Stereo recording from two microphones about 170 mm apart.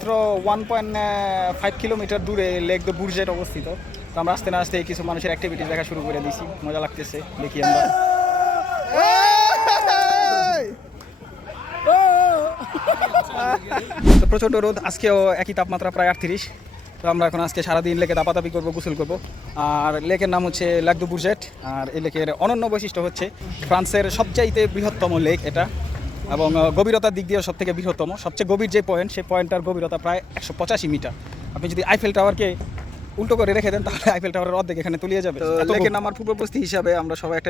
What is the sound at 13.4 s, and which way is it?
Speech, 5° left (ahead or behind).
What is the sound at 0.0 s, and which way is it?
Speech, 5° left (ahead or behind).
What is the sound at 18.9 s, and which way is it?
A man's voice, 5° left (ahead or behind).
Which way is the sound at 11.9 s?
50° left (ahead or behind).